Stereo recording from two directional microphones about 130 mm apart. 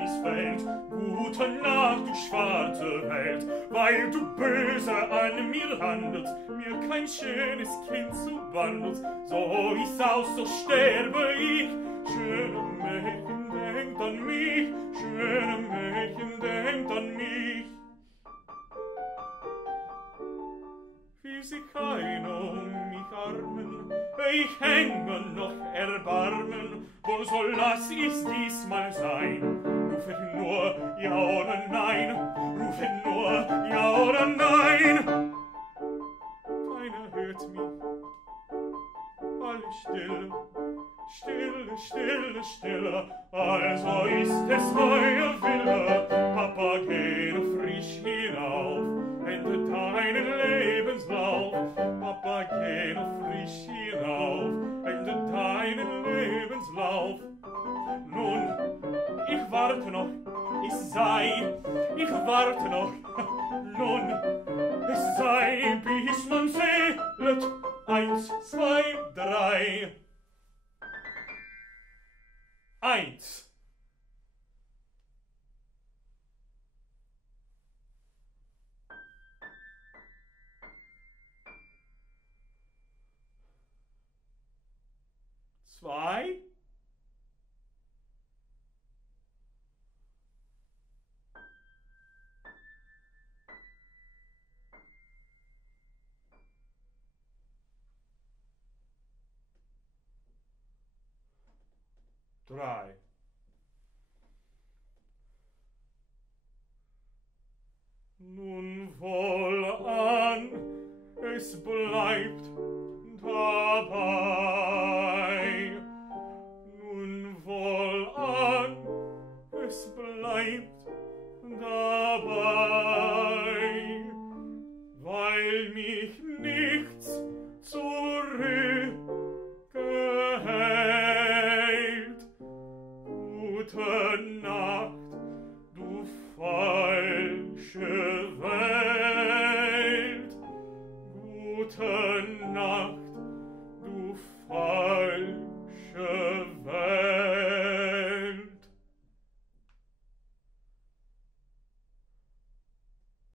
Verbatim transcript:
Fällt. Gute Nacht, du schwarze Welt, weil du böse an mir handelst, mir kein schönes Kind zuwandelst, so ich's aus, so sterbe ich. Schöne Mädchen, denkt an mich, schöne Mädchen, denkt an mich. Wie sich einer um mich armen, ich hänge noch Erbarmen, wohl so lass ich's diesmal sein. Rufet nur ja oder nein, rufet nur ja oder nein. Keiner hört mich, alles still, stille, stille, stille, also ist es euer Wille. Papa, geh frisch hinauf, ende deinen Lebenslauf. Papa, geh frisch hinauf, ende deinen Lebenslauf. Nun, ich warte noch, es sei, ich warte noch, nun, es sei, bis man zählet, eins, zwei, drei. Eins. Zwei. Drei. Nun wohlan, es bleibt dabei. Nun wohlan, es bleibt dabei, weil mich nichts zurückgehält. Gute Nacht, du falsche Welt. Gute Nacht, du falsche Welt.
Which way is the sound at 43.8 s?
5° right (ahead or behind).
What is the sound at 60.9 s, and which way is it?
Music, centre (ahead or behind).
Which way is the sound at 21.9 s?
10° right (ahead or behind).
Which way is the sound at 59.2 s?
5° right (ahead or behind).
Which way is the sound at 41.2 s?
10° right (ahead or behind).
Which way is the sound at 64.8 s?
10° right (ahead or behind).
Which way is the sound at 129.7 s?
10° right (ahead or behind).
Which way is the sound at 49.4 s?
10° right (ahead or behind).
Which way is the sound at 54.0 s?
10° right (ahead or behind).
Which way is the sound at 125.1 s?
10° right (ahead or behind).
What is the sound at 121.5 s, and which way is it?
Opera, 10° right (ahead or behind).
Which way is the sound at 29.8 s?
10° right (ahead or behind).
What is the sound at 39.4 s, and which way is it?
Music, 5° right (ahead or behind).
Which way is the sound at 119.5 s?
15° right (ahead or behind).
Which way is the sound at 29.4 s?
30° right (ahead or behind).